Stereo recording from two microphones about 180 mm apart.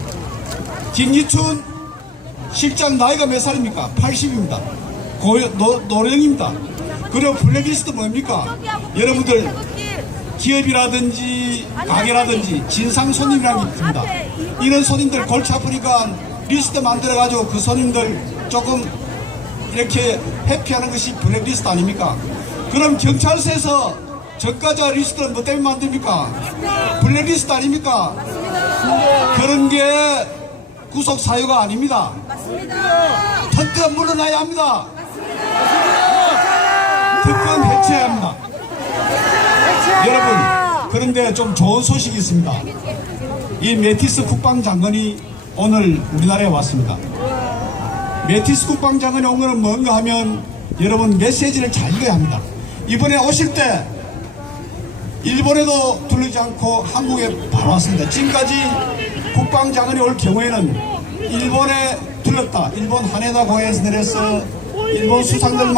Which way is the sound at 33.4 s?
35° left (ahead or behind).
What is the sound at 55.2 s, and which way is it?
A man's voice, 45° left (ahead or behind).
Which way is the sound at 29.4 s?
35° left (ahead or behind).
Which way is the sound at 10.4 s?
40° left (ahead or behind).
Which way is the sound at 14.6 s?
40° left (ahead or behind).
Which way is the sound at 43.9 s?
40° left (ahead or behind).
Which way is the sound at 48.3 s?
45° left (ahead or behind).